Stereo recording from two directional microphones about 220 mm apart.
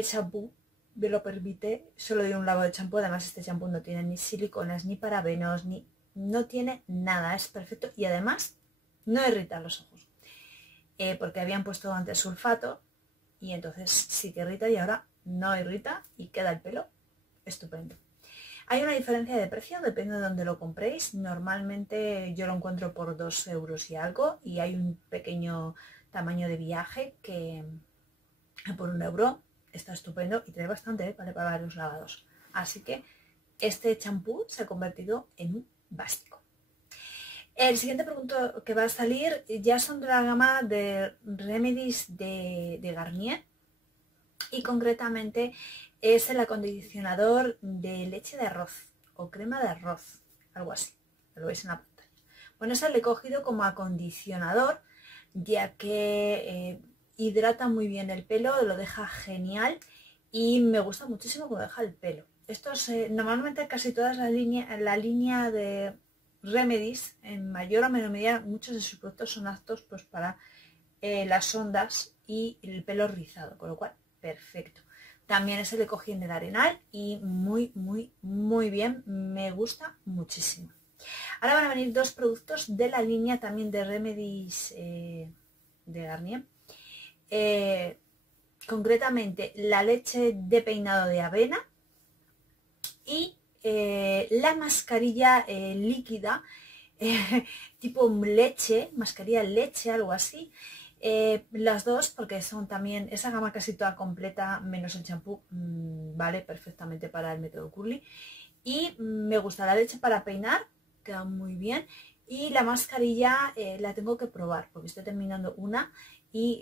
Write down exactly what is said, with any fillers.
champú me lo permite solo de un lavado de champú. Además este champú no tiene ni siliconas, ni parabenos, ni no tiene nada, es perfecto y además no irrita los ojos. Eh, porque habían puesto antes sulfato y entonces sí que irrita y ahora no irrita y queda el pelo estupendo. Hay una diferencia de precio, depende de dónde lo compréis. Normalmente yo lo encuentro por dos euros y algo y hay un pequeño tamaño de viaje que por un euro está estupendo y trae bastante, ¿eh? Vale para varios lavados. Así que este champú se ha convertido en un básico. El siguiente producto que va a salir ya son de la gama de Remedies de, de Garnier y concretamente es el acondicionador de leche de arroz o crema de arroz, algo así, lo veis en la pantalla. Bueno, ese lo he cogido como acondicionador ya que eh, hidrata muy bien el pelo, lo deja genial y me gusta muchísimo cómo deja el pelo. Estos, eh, normalmente casi todas las líneas, la línea de Remedies, en mayor o menor medida, muchos de sus productos son aptos pues, para eh, las ondas y el pelo rizado, con lo cual, perfecto. También ese le cogí en el Arenal y muy, muy, muy bien, me gusta muchísimo. Ahora van a venir dos productos de la línea también de Remedies eh, de Garnier. Eh, concretamente la leche de peinado de avena y eh, la mascarilla eh, líquida eh, tipo leche, mascarilla leche, algo así. Eh, las dos porque son también esa gama casi toda completa menos el champú, mmm, vale perfectamente para el método curly y me gusta la leche para peinar, queda muy bien y la mascarilla eh, la tengo que probar porque estoy terminando una y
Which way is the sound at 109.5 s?
5° left (ahead or behind).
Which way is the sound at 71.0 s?
5° left (ahead or behind).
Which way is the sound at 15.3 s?
10° left (ahead or behind).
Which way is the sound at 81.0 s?
5° left (ahead or behind).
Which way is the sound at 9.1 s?
10° left (ahead or behind).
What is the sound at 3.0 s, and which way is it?
Speech, 10° left (ahead or behind).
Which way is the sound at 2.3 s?
20° left (ahead or behind).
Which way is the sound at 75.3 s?
10° left (ahead or behind).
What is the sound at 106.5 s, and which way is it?
Speech, 5° left (ahead or behind).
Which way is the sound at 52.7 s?
5° left (ahead or behind).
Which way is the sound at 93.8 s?
5° left (ahead or behind).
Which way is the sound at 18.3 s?
10° left (ahead or behind).